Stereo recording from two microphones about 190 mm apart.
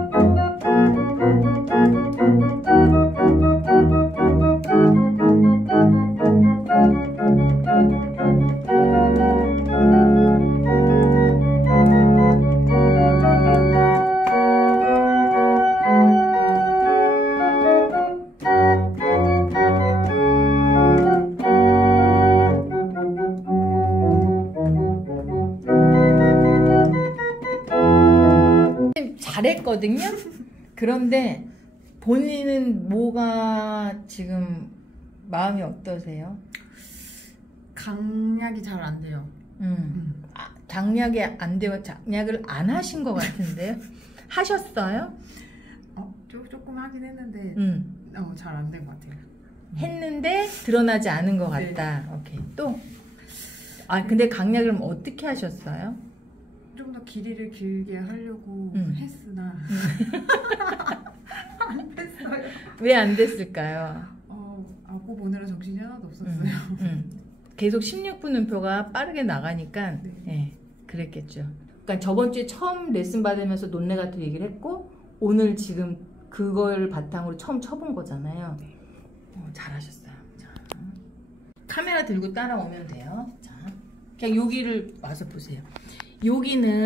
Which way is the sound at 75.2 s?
15° right (ahead or behind).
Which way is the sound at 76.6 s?
15° right (ahead or behind).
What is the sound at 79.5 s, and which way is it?
A woman's voice, 60° right (ahead or behind).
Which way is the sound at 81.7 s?
50° left (ahead or behind).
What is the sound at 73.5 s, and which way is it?
A woman's voice, 20° right (ahead or behind).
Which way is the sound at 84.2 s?
25° left (ahead or behind).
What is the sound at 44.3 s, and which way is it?
A woman's voice, 5° right (ahead or behind).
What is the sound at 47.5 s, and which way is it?
A woman's voice, 10° right (ahead or behind).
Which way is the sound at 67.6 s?
10° right (ahead or behind).